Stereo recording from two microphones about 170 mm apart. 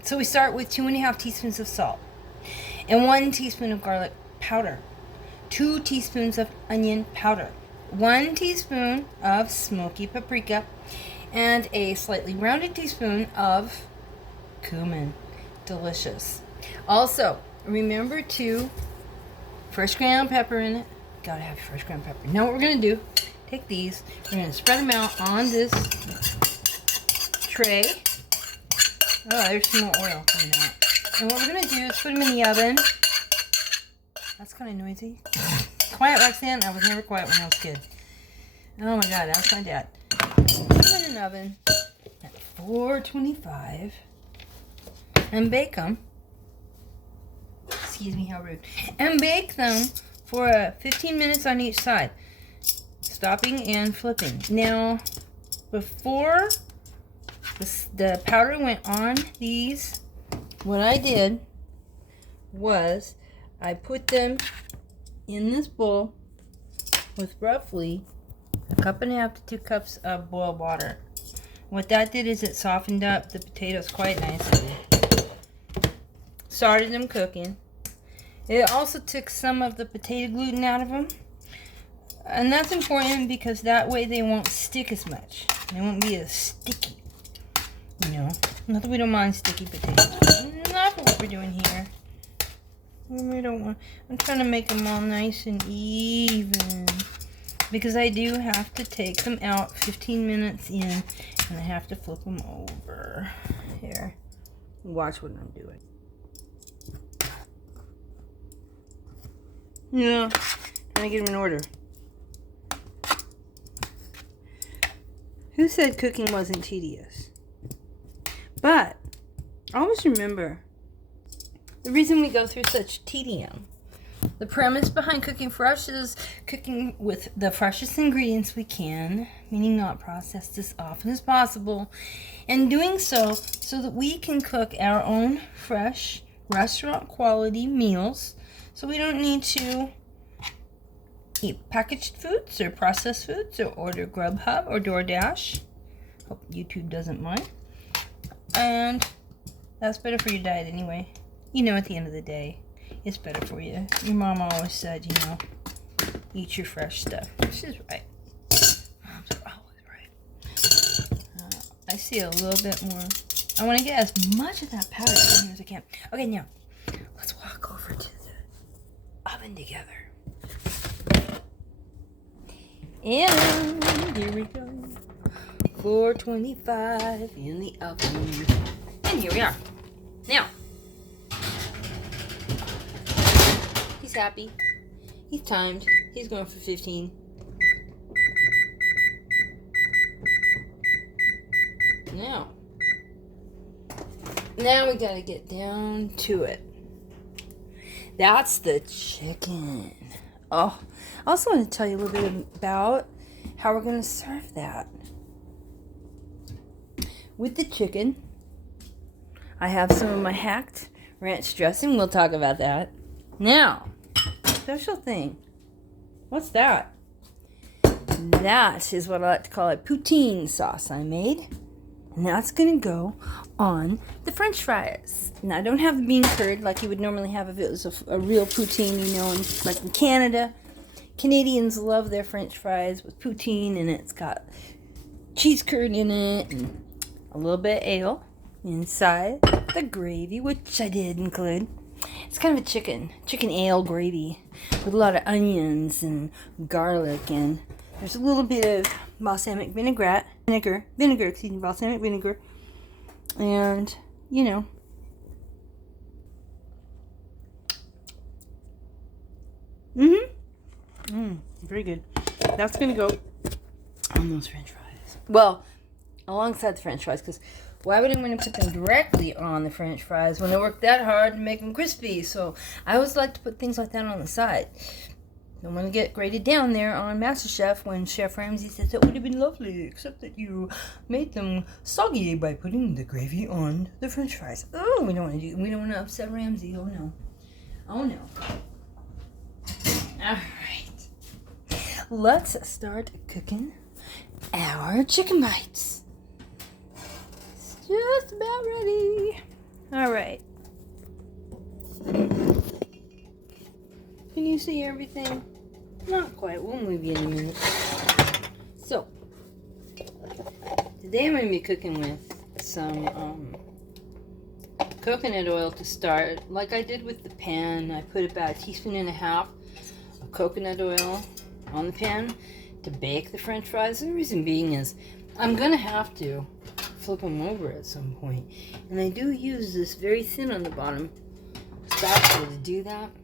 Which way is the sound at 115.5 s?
5° left (ahead or behind).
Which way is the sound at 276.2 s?
15° right (ahead or behind).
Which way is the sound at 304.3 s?
25° right (ahead or behind).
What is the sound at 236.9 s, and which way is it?
Speech, 10° right (ahead or behind).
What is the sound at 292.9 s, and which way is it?
Speech, 20° right (ahead or behind).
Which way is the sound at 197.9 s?
20° right (ahead or behind).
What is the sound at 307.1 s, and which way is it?
Speech, 20° left (ahead or behind).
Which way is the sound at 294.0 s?
15° right (ahead or behind).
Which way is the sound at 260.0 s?
10° right (ahead or behind).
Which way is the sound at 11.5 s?
15° right (ahead or behind).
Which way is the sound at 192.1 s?
30° right (ahead or behind).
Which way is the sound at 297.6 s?
20° right (ahead or behind).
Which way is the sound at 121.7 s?
10° right (ahead or behind).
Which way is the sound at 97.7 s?
Centre (ahead or behind).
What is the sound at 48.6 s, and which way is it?
Speech, 5° right (ahead or behind).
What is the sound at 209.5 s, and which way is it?
A woman's voice, 15° right (ahead or behind).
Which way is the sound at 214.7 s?
15° right (ahead or behind).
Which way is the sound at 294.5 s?
20° right (ahead or behind).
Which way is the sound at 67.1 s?
30° right (ahead or behind).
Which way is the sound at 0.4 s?
10° right (ahead or behind).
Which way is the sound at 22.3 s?
20° right (ahead or behind).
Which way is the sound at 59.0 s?
10° right (ahead or behind).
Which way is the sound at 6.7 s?
10° right (ahead or behind).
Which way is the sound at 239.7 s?
15° right (ahead or behind).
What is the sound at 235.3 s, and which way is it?
A woman's voice, 35° right (ahead or behind).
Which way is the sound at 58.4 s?
50° left (ahead or behind).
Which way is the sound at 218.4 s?
10° right (ahead or behind).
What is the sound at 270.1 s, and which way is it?
Speech, 15° right (ahead or behind).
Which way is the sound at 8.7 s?
5° right (ahead or behind).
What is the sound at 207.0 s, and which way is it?
Speech, 20° right (ahead or behind).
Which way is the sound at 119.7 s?
5° left (ahead or behind).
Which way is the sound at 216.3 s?
35° right (ahead or behind).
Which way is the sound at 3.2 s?
15° right (ahead or behind).